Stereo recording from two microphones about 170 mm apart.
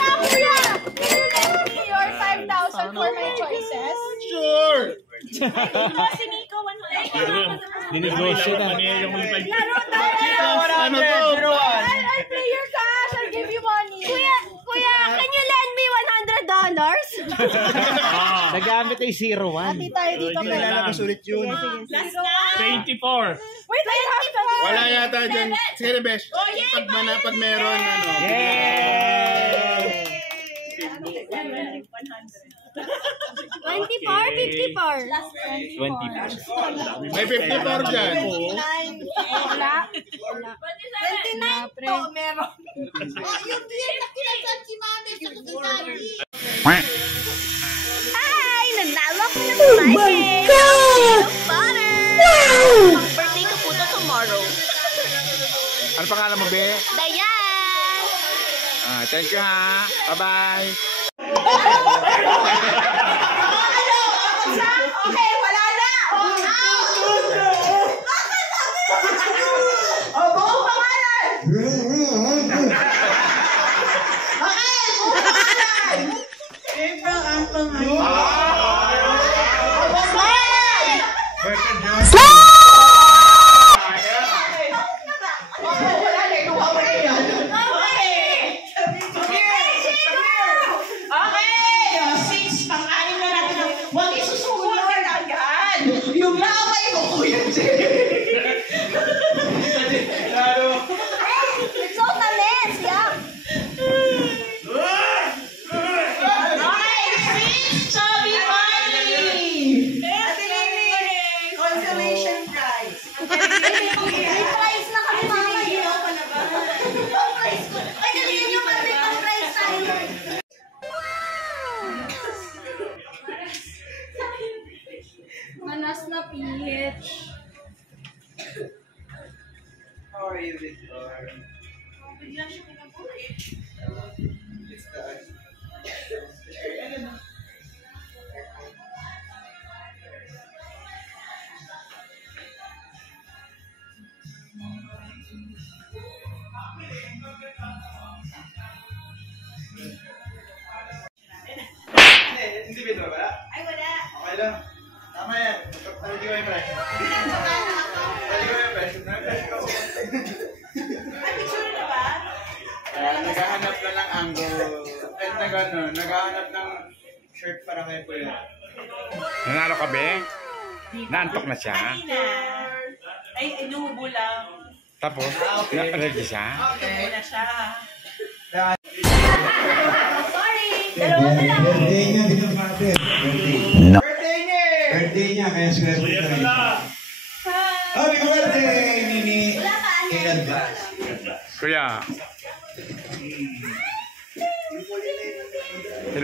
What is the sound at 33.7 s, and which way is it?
Speech, 20° right (ahead or behind).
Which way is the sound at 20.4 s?
75° left (ahead or behind).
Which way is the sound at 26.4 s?
30° left (ahead or behind).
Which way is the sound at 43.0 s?
45° left (ahead or behind).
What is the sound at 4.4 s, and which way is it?
Speech, 5° left (ahead or behind).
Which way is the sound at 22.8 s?
10° right (ahead or behind).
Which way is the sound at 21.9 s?
40° left (ahead or behind).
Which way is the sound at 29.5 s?
30° right (ahead or behind).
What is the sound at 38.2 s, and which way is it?
A woman's voice, 25° left (ahead or behind).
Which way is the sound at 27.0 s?
5° right (ahead or behind).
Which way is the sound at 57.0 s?
5° left (ahead or behind).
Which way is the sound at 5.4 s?
35° left (ahead or behind).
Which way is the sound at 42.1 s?
10° left (ahead or behind).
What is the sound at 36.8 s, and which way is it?
A woman's voice, 25° left (ahead or behind).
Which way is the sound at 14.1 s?
10° right (ahead or behind).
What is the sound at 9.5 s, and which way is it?
Speech, 5° right (ahead or behind).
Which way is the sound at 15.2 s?
10° right (ahead or behind).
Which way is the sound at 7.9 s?
35° left (ahead or behind).